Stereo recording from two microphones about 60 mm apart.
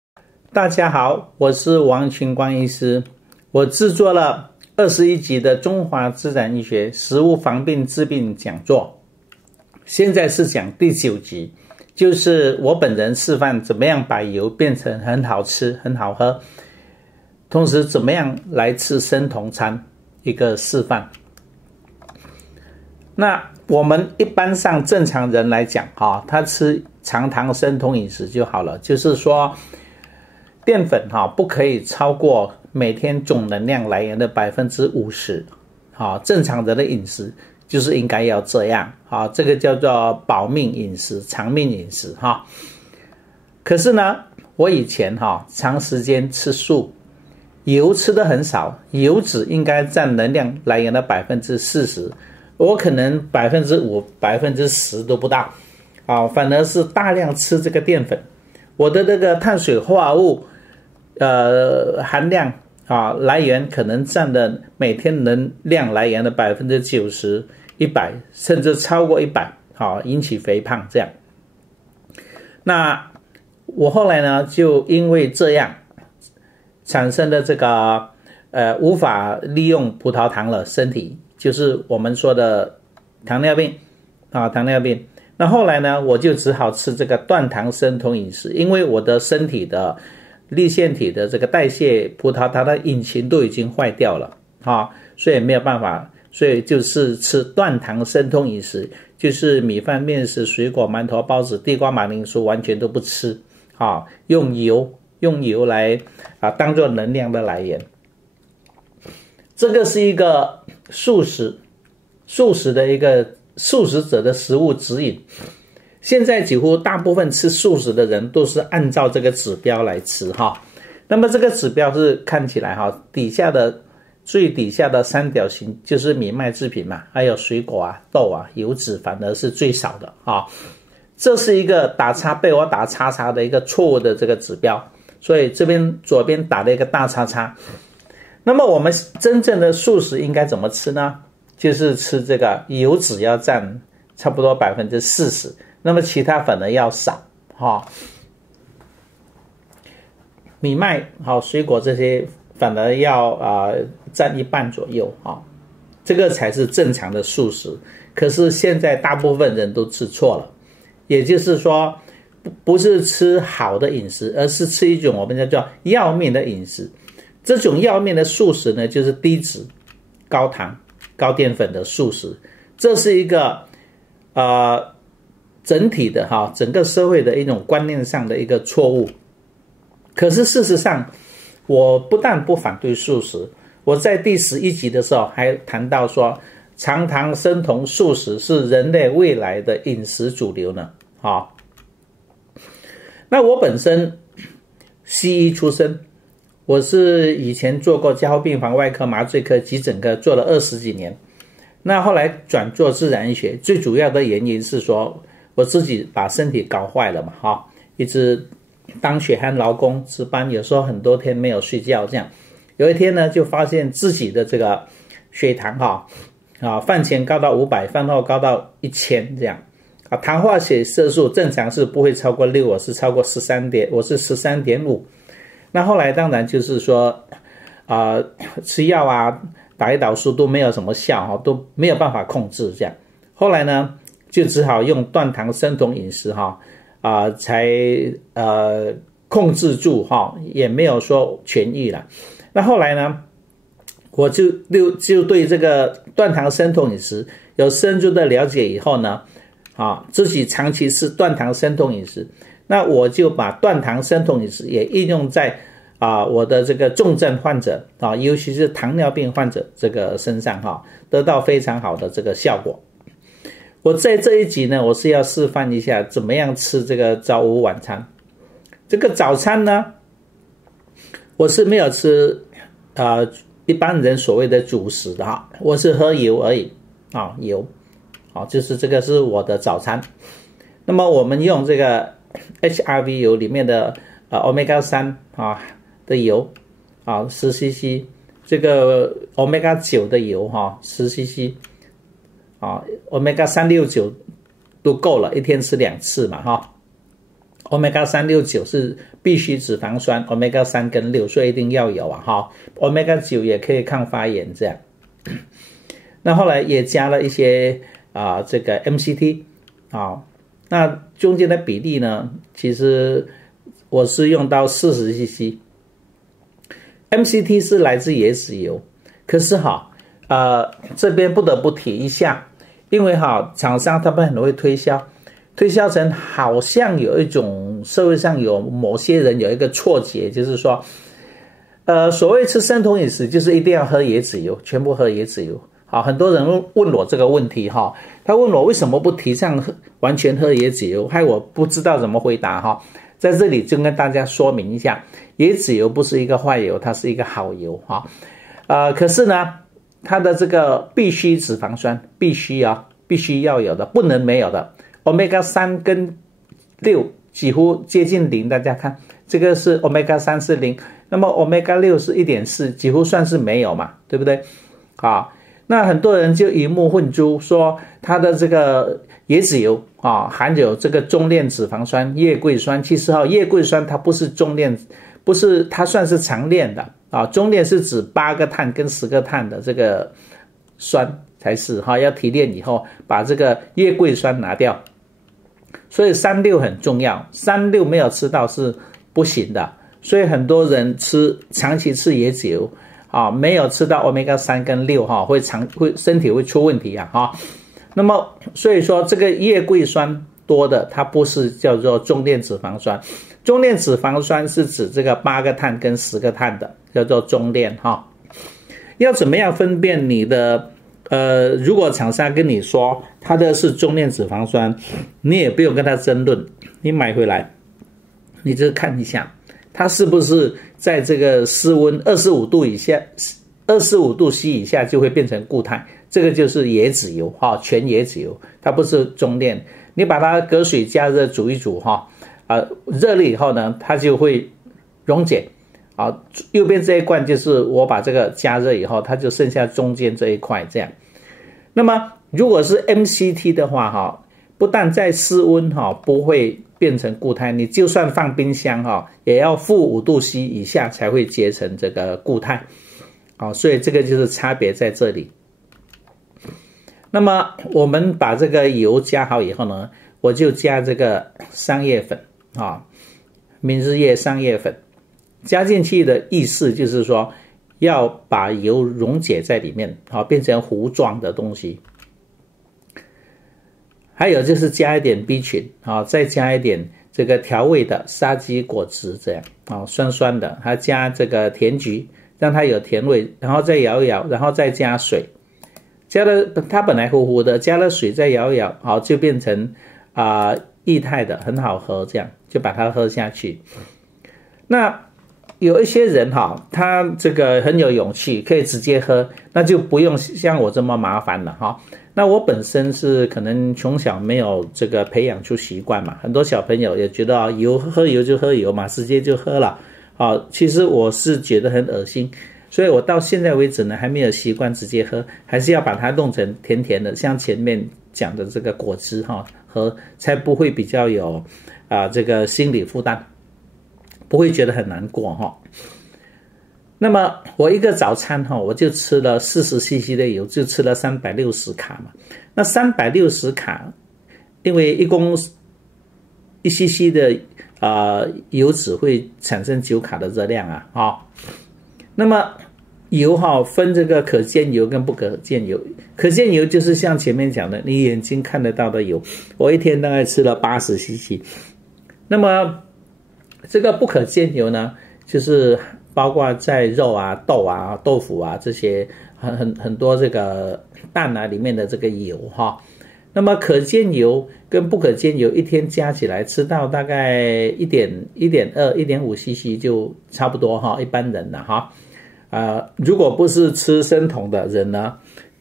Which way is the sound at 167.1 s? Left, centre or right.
Right.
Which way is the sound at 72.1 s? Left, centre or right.
Right.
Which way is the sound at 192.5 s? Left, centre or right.
Right.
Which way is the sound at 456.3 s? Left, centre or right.
Right.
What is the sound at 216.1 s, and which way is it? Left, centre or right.
Speech, right.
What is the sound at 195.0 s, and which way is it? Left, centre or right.
Speech, right.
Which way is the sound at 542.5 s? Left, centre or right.
Right.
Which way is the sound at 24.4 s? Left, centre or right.
Right.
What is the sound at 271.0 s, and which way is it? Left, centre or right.
Speech, right.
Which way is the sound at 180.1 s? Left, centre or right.
Right.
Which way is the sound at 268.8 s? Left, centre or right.
Right.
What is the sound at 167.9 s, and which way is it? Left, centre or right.
Speech, right.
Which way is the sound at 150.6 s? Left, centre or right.
Right.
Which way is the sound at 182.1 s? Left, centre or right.
Right.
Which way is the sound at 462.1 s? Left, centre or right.
Right.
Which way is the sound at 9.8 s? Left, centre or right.
Right.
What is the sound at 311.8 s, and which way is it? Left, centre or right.
Speech, right.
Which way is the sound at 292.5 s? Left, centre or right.
Right.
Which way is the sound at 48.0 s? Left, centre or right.
Right.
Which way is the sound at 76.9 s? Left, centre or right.
Right.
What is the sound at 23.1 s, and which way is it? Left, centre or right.
Speech, right.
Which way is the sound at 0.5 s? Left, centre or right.
Right.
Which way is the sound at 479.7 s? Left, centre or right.
Right.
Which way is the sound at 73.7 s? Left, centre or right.
Right.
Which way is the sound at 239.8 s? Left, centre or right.
Right.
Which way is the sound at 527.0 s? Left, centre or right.
Right.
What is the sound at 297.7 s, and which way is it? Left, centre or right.
Speech, right.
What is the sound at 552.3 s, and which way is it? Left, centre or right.
Speech, right.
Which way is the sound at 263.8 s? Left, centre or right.
Right.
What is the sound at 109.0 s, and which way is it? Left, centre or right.
Speech, right.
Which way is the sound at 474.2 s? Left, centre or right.
Right.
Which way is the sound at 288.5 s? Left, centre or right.
Right.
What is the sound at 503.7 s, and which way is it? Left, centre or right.
Speech, right.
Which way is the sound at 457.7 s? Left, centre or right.
Right.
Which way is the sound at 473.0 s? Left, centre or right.
Right.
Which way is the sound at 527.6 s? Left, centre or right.
Right.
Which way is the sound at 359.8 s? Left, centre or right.
Right.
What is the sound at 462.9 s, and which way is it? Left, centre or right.
Speech, right.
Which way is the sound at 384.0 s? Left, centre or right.
Right.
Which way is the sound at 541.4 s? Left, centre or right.
Right.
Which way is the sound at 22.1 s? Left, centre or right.
Right.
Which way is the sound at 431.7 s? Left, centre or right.
Right.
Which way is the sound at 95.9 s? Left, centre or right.
Right.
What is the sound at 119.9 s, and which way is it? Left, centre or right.
Speech, right.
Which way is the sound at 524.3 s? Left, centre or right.
Right.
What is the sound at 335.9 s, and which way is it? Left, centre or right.
Speech, right.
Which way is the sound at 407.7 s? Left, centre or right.
Right.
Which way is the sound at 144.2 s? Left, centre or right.
Right.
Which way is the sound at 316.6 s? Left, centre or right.
Right.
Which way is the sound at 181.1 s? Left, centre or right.
Right.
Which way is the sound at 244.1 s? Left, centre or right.
Right.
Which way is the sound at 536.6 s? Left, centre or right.
Right.